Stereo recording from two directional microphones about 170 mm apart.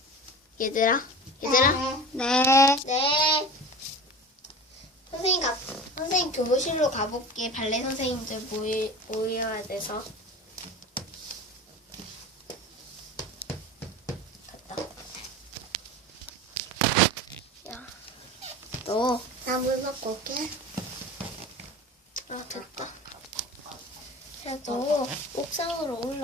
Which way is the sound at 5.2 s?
40° left (ahead or behind).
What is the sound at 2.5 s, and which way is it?
Child singing, 15° left (ahead or behind).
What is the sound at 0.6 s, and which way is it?
A child's voice, 55° left (ahead or behind).